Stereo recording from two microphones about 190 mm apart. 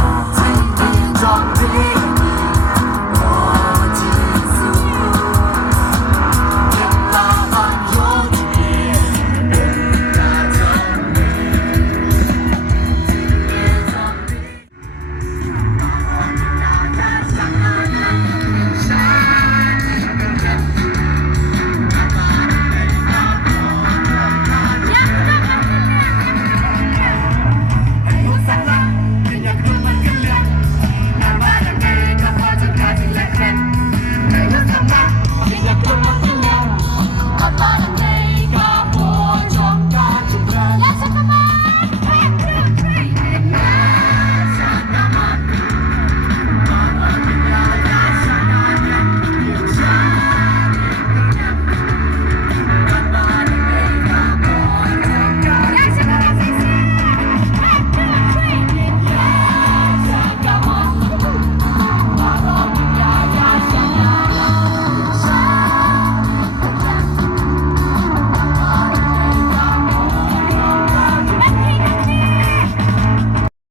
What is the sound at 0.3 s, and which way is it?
Music, 15° right (ahead or behind).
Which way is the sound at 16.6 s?
70° right (ahead or behind).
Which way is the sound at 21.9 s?
70° right (ahead or behind).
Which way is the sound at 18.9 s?
55° right (ahead or behind).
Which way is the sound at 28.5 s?
45° right (ahead or behind).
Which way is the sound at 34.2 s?
45° right (ahead or behind).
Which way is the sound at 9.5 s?
50° right (ahead or behind).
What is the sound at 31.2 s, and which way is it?
Music, 40° right (ahead or behind).